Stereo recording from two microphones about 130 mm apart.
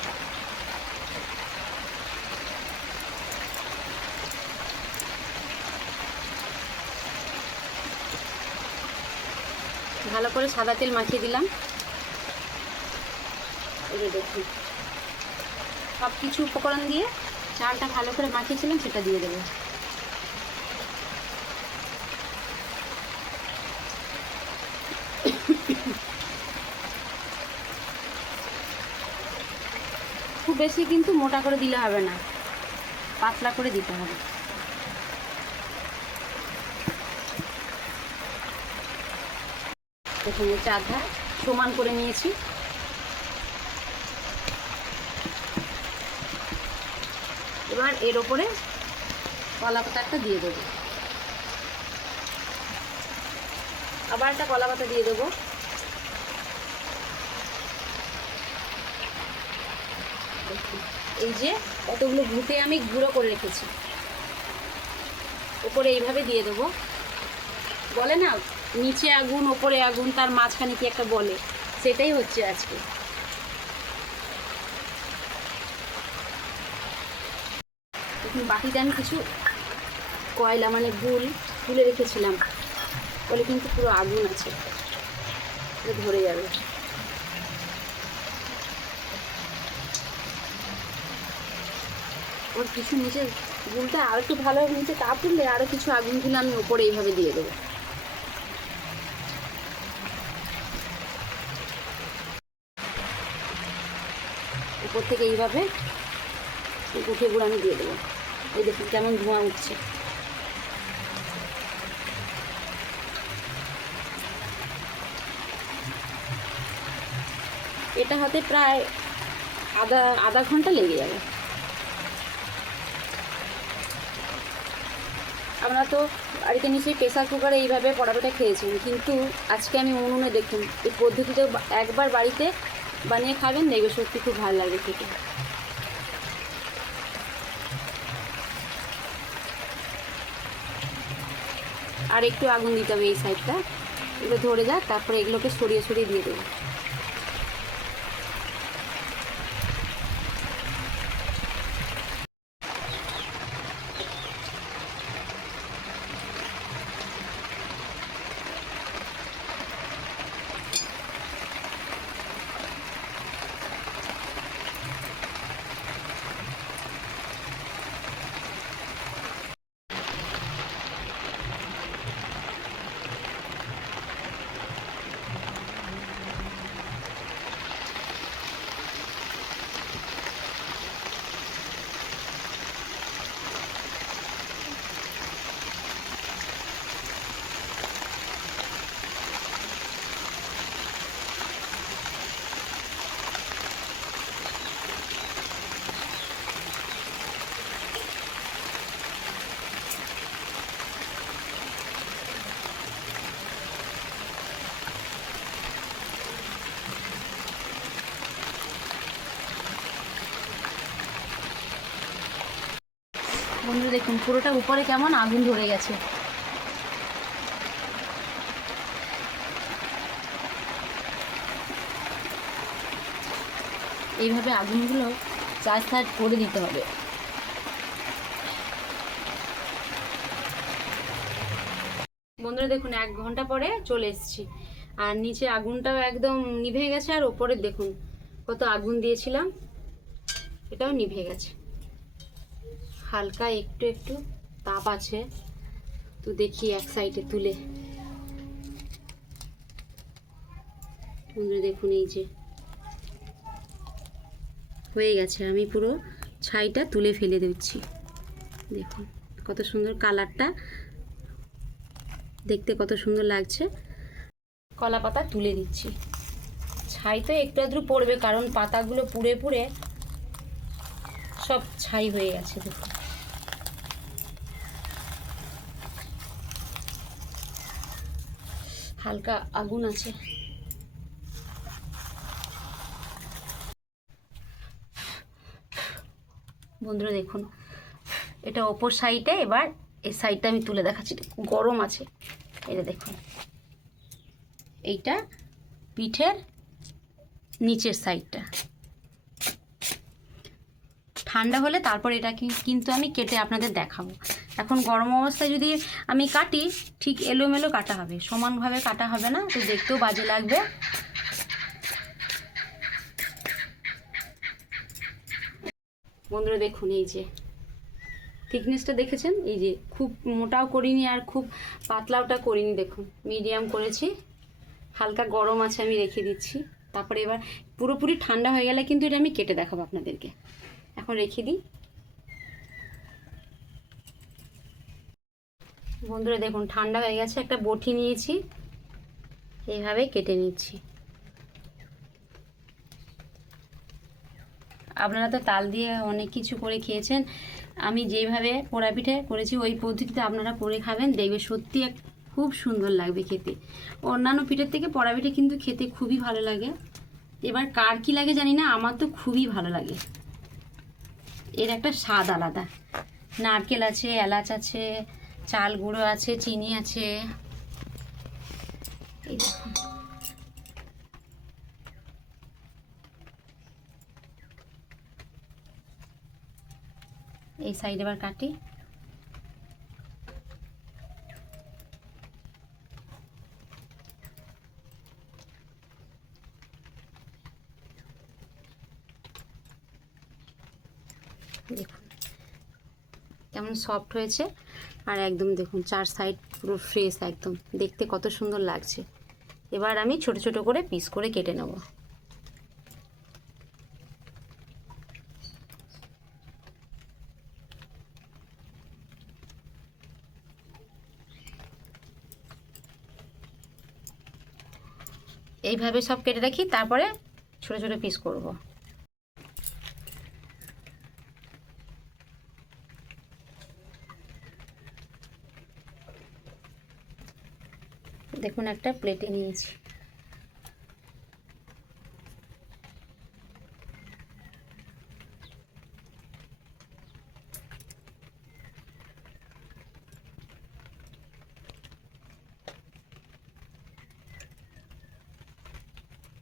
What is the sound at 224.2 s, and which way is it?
Speech, 35° left (ahead or behind).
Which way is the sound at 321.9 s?
40° right (ahead or behind).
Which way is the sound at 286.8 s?
15° right (ahead or behind).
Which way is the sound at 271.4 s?
45° right (ahead or behind).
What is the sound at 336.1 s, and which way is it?
A woman's voice, 15° right (ahead or behind).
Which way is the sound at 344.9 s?
15° right (ahead or behind).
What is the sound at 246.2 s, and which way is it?
A woman's voice, 35° right (ahead or behind).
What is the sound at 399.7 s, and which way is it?
Speech, 15° right (ahead or behind).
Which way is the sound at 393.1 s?
Centre (ahead or behind).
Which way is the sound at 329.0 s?
90° right.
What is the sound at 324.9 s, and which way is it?
Speech, 50° right (ahead or behind).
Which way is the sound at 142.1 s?
45° right (ahead or behind).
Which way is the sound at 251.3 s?
40° right (ahead or behind).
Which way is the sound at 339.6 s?
10° right (ahead or behind).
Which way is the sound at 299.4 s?
90° right.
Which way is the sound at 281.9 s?
15° right (ahead or behind).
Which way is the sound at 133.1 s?
45° right (ahead or behind).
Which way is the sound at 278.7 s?
40° right (ahead or behind).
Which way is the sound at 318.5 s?
85° right.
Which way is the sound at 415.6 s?
Centre (ahead or behind).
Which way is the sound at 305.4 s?
10° right (ahead or behind).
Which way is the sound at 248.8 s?
90° right.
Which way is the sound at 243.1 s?
20° right (ahead or behind).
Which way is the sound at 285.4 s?
10° right (ahead or behind).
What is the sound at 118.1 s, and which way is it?
Speech, 50° right (ahead or behind).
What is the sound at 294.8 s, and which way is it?
Speech, 5° right (ahead or behind).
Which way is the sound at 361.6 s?
10° right (ahead or behind).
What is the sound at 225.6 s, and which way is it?
Speech, 40° left (ahead or behind).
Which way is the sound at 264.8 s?
40° right (ahead or behind).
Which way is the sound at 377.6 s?
10° right (ahead or behind).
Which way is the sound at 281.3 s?
20° right (ahead or behind).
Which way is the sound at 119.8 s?
50° right (ahead or behind).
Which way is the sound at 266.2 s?
55° right (ahead or behind).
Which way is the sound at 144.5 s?
30° right (ahead or behind).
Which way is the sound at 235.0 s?
5° right (ahead or behind).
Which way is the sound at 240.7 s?
10° right (ahead or behind).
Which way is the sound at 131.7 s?
30° right (ahead or behind).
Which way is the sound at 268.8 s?
40° right (ahead or behind).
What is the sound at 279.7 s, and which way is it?
Speech, 45° right (ahead or behind).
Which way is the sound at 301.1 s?
5° left (ahead or behind).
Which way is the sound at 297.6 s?
5° right (ahead or behind).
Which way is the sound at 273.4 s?
10° right (ahead or behind).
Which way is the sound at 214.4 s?
25° left (ahead or behind).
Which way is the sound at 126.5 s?
30° right (ahead or behind).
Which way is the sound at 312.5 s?
90° right.